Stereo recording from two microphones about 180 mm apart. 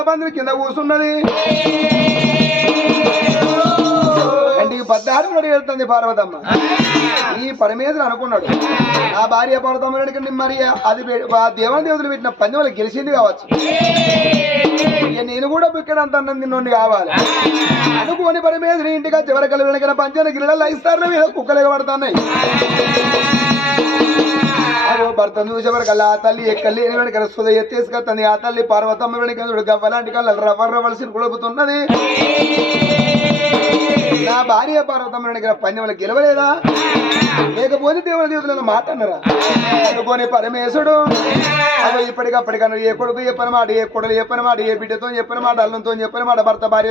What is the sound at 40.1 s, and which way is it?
A man's voice, 20° right (ahead or behind).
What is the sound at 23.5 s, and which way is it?
Music, 5° right (ahead or behind).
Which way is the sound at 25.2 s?
20° right (ahead or behind).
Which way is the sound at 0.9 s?
15° right (ahead or behind).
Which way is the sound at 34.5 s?
20° right (ahead or behind).